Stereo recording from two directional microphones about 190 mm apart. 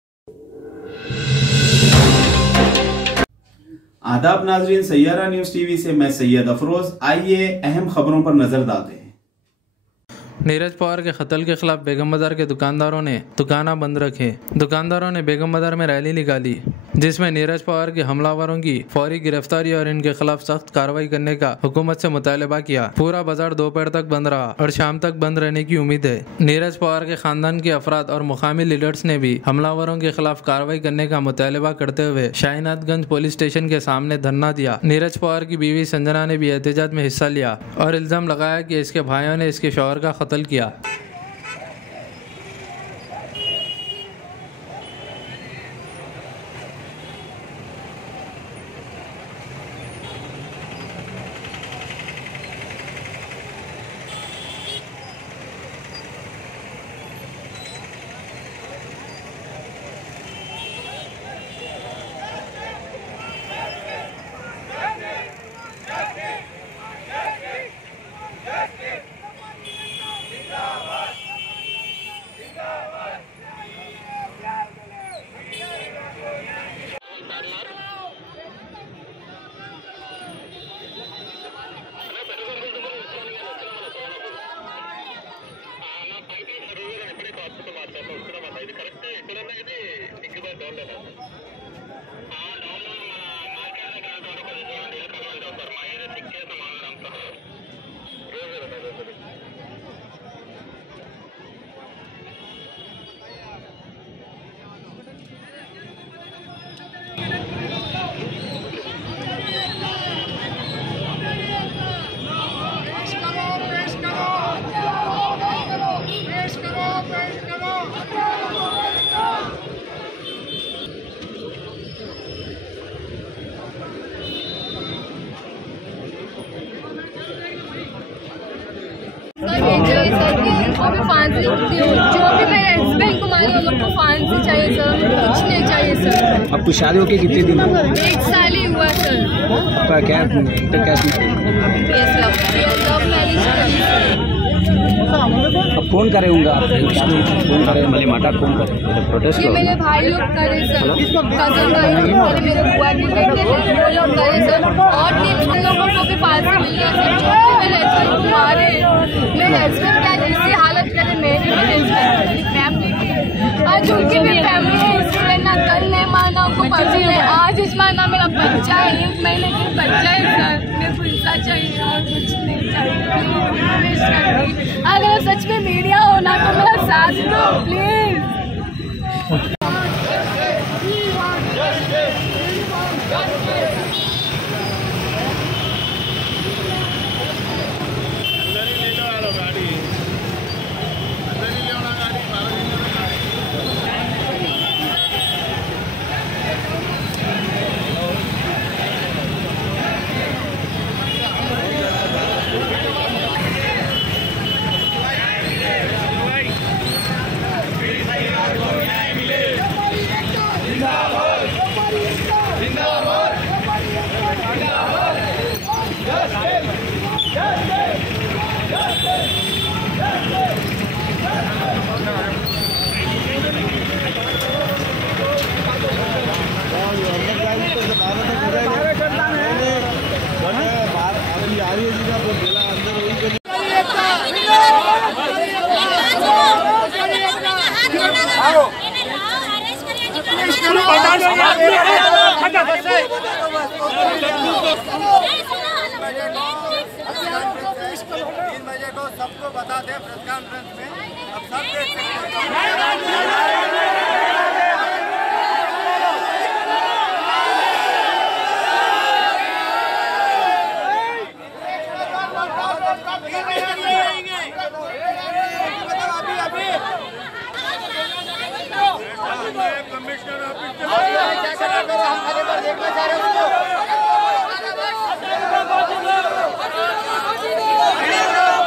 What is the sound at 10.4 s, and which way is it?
A man's voice, 55° left (ahead or behind).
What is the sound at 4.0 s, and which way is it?
Speech, centre (ahead or behind).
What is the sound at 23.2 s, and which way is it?
Speech, 55° left (ahead or behind).